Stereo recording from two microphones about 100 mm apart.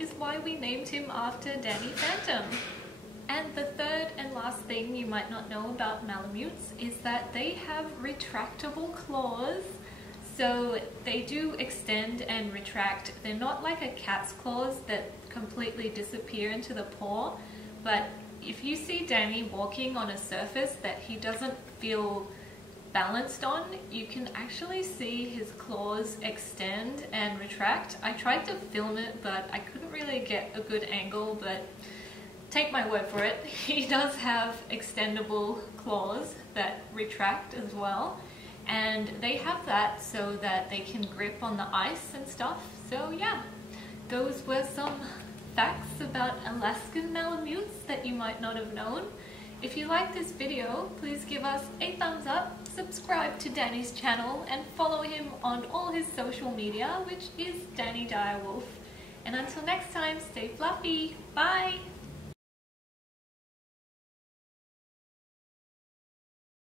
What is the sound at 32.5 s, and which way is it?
A woman's voice, 10° left (ahead or behind).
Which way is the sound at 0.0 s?
10° left (ahead or behind).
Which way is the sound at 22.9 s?
10° left (ahead or behind).